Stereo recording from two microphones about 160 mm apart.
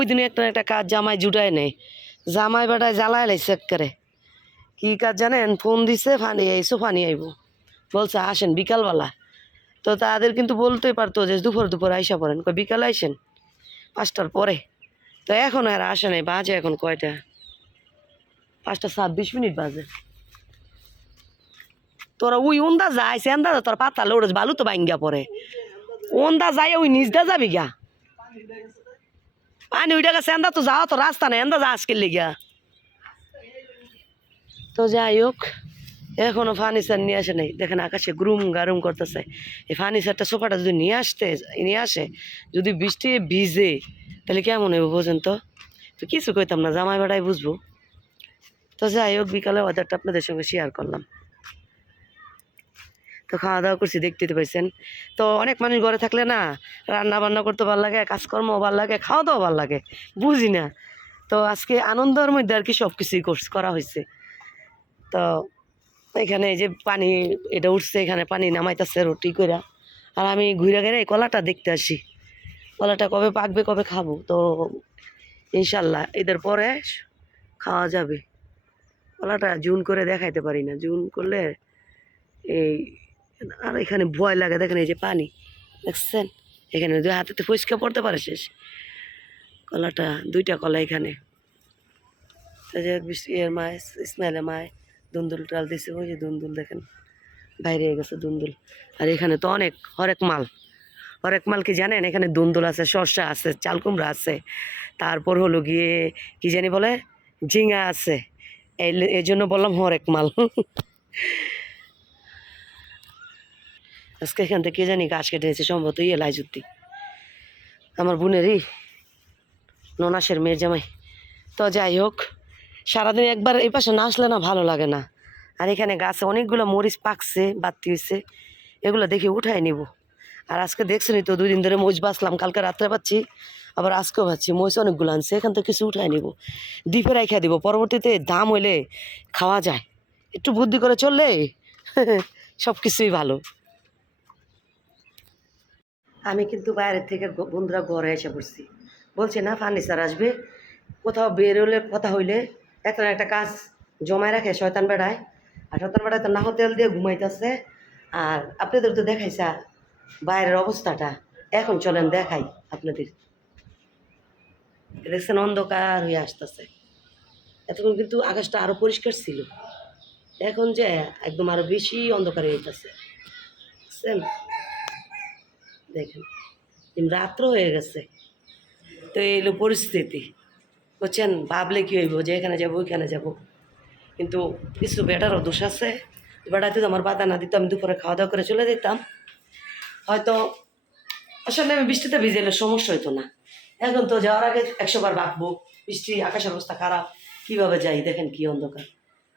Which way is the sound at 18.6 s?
15° left (ahead or behind).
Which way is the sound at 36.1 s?
10° left (ahead or behind).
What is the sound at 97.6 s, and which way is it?
Speech, 30° left (ahead or behind).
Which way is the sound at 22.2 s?
5° right (ahead or behind).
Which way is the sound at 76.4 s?
20° left (ahead or behind).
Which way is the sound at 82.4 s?
15° left (ahead or behind).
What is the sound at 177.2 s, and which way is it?
Speech, 40° right (ahead or behind).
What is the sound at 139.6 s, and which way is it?
A woman's voice, 20° left (ahead or behind).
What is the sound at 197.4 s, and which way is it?
A man's voice, 15° right (ahead or behind).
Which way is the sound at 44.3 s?
10° left (ahead or behind).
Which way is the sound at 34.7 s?
25° left (ahead or behind).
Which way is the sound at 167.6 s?
35° right (ahead or behind).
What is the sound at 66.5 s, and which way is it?
Speech, 15° left (ahead or behind).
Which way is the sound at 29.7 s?
5° left (ahead or behind).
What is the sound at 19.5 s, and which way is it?
Speech, 5° right (ahead or behind).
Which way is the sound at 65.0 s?
15° left (ahead or behind).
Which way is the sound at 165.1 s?
5° right (ahead or behind).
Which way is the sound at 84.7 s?
5° right (ahead or behind).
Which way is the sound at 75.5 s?
25° left (ahead or behind).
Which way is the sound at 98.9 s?
25° left (ahead or behind).